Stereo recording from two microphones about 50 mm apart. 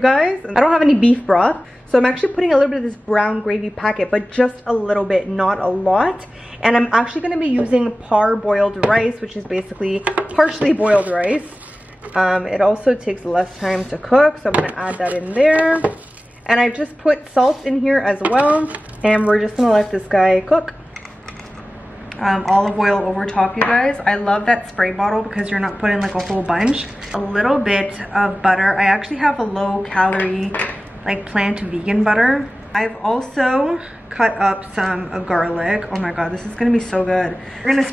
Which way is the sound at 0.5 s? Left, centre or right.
Centre.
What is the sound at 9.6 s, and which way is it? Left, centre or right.
A woman's voice, right.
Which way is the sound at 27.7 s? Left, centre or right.
Right.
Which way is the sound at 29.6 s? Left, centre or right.
Centre.